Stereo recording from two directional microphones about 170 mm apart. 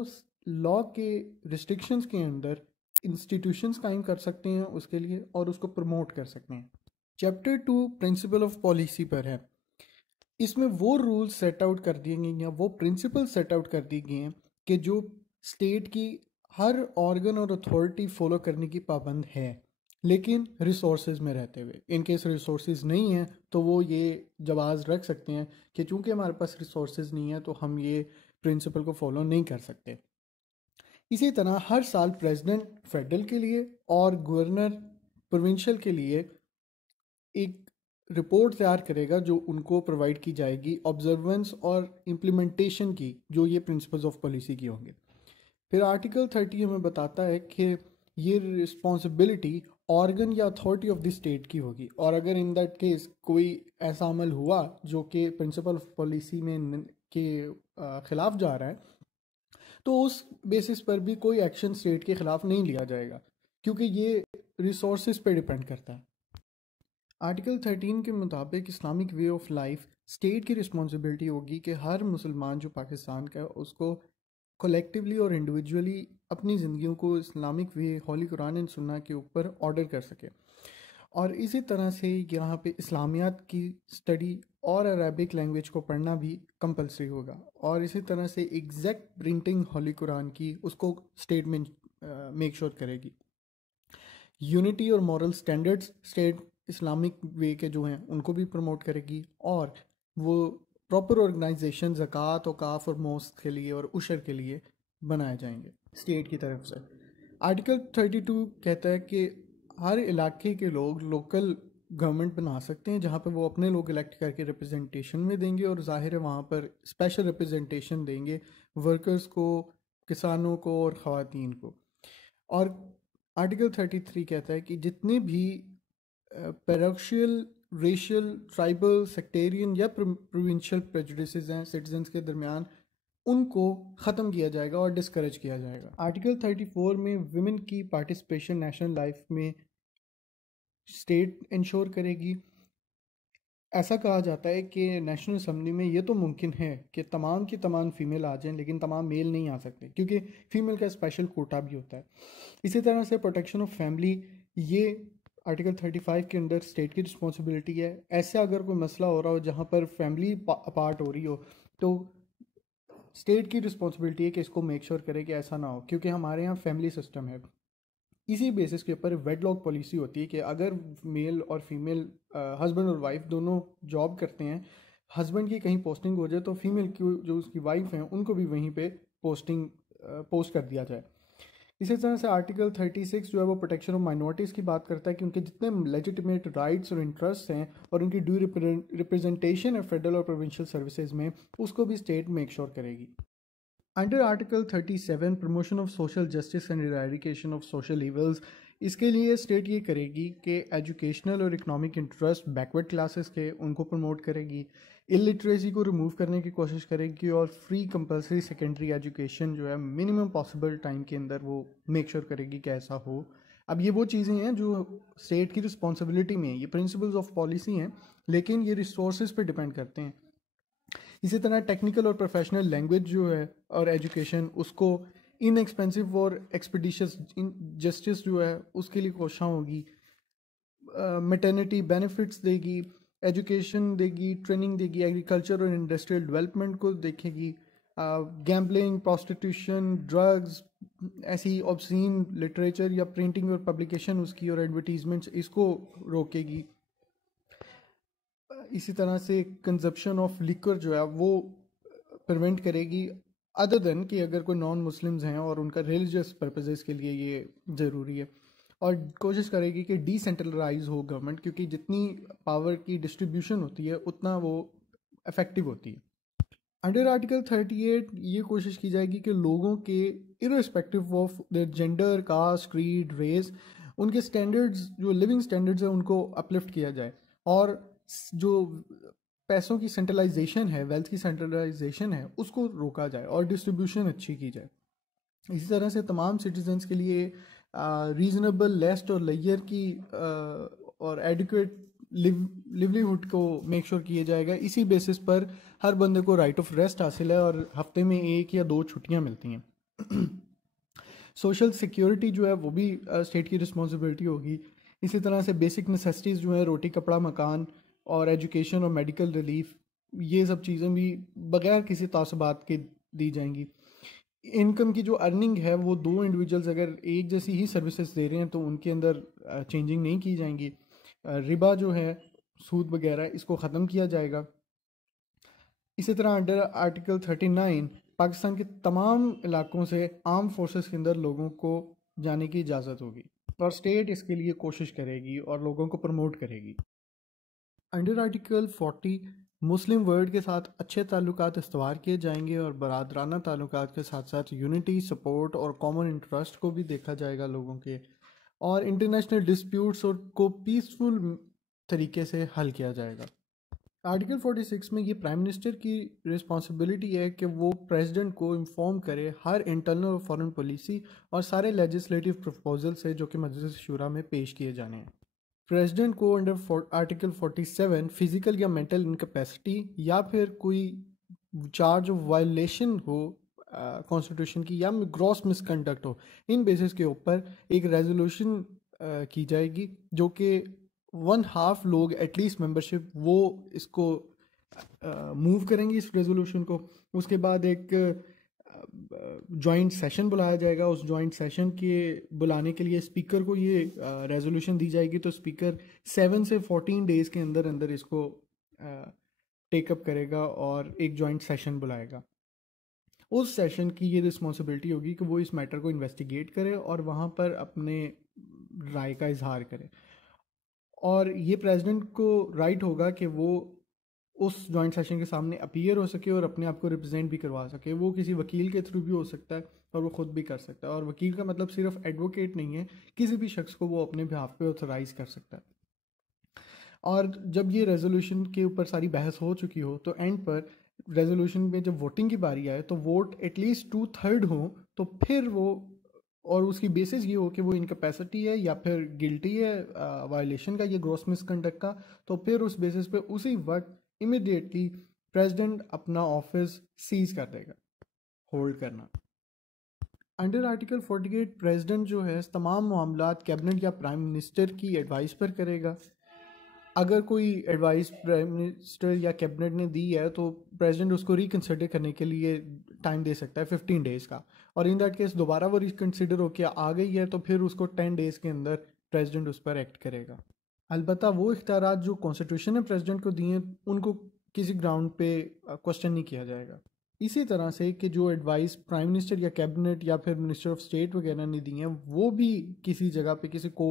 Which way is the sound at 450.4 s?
30° left (ahead or behind).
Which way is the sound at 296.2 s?
50° left (ahead or behind).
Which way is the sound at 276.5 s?
30° left (ahead or behind).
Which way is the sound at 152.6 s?
50° left (ahead or behind).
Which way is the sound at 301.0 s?
30° left (ahead or behind).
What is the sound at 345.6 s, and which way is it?
Speech, 30° left (ahead or behind).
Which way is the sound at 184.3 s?
30° left (ahead or behind).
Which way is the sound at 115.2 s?
35° left (ahead or behind).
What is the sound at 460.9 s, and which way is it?
Speech, 35° left (ahead or behind).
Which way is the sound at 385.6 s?
50° left (ahead or behind).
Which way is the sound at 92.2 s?
40° left (ahead or behind).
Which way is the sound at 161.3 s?
30° left (ahead or behind).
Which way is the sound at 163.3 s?
35° left (ahead or behind).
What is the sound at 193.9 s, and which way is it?
Speech, 30° left (ahead or behind).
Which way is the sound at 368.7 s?
40° left (ahead or behind).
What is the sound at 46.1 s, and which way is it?
Speech, 35° left (ahead or behind).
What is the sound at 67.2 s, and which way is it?
Speech, 30° left (ahead or behind).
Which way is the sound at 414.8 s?
35° left (ahead or behind).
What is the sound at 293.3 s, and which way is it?
Speech, 35° left (ahead or behind).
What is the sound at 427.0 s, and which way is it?
Speech, 30° left (ahead or behind).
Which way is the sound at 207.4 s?
20° left (ahead or behind).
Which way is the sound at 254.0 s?
25° left (ahead or behind).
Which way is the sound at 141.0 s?
50° left (ahead or behind).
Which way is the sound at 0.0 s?
35° left (ahead or behind).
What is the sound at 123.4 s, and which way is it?
Speech, 40° left (ahead or behind).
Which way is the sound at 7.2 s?
40° left (ahead or behind).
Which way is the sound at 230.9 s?
30° left (ahead or behind).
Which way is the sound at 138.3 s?
50° left (ahead or behind).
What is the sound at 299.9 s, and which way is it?
Throat clearing, 25° left (ahead or behind).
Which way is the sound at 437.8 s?
35° left (ahead or behind).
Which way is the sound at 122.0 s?
40° left (ahead or behind).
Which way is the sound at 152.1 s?
30° left (ahead or behind).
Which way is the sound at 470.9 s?
30° left (ahead or behind).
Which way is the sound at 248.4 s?
20° left (ahead or behind).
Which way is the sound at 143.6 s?
50° left (ahead or behind).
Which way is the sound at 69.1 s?
40° left (ahead or behind).